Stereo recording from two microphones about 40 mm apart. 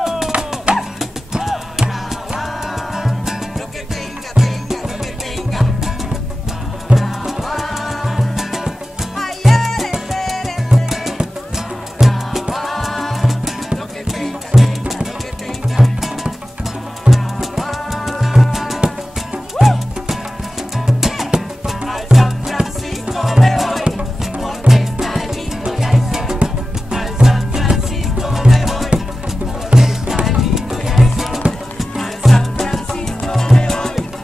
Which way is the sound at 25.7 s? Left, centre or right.
Centre.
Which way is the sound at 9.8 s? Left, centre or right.
Centre.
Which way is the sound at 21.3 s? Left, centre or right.
Right.